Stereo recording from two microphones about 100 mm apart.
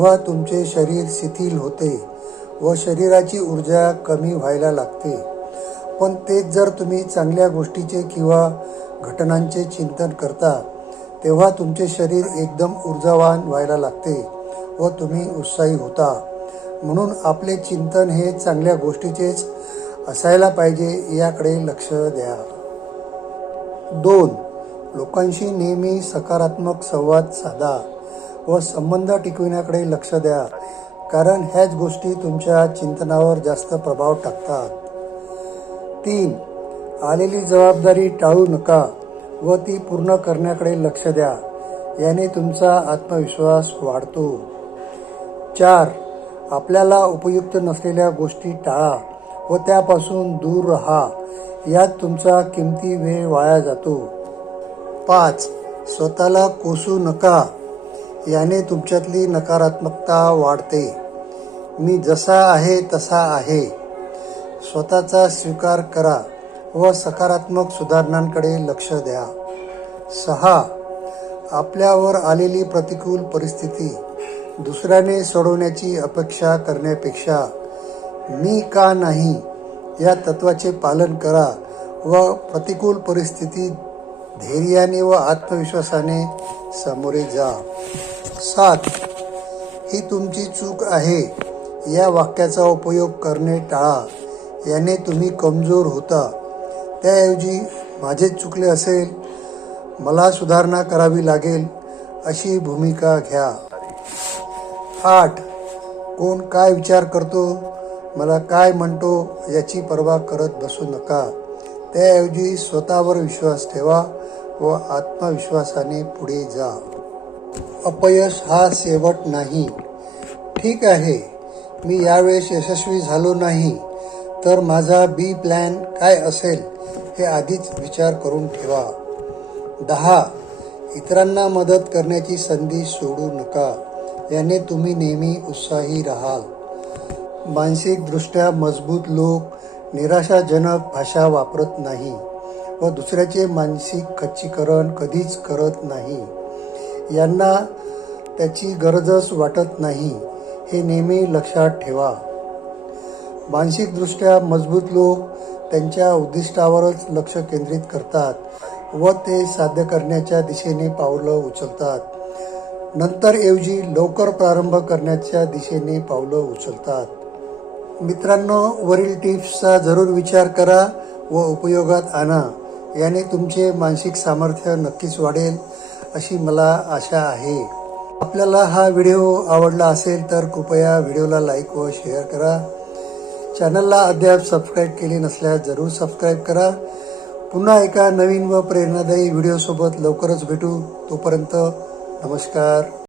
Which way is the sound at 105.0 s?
40° right (ahead or behind).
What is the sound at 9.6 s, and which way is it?
A man's voice, 35° right (ahead or behind).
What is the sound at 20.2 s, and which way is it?
A man's voice, 35° right (ahead or behind).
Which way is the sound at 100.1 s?
40° right (ahead or behind).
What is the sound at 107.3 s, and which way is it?
Speech, 35° right (ahead or behind).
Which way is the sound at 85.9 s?
35° right (ahead or behind).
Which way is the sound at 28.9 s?
25° right (ahead or behind).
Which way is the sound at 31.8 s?
25° right (ahead or behind).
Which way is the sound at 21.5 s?
35° right (ahead or behind).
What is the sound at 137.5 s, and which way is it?
Speech, 35° right (ahead or behind).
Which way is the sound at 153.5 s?
40° right (ahead or behind).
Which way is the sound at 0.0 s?
30° right (ahead or behind).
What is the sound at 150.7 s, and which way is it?
Speech, 40° right (ahead or behind).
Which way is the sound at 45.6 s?
20° right (ahead or behind).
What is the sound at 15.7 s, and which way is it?
A man's voice, 35° right (ahead or behind).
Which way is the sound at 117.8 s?
50° right (ahead or behind).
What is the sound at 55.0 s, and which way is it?
A man's voice, 35° right (ahead or behind).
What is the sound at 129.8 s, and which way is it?
A man's voice, 50° right (ahead or behind).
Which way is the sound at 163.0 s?
35° right (ahead or behind).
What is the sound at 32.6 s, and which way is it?
Music, 35° right (ahead or behind).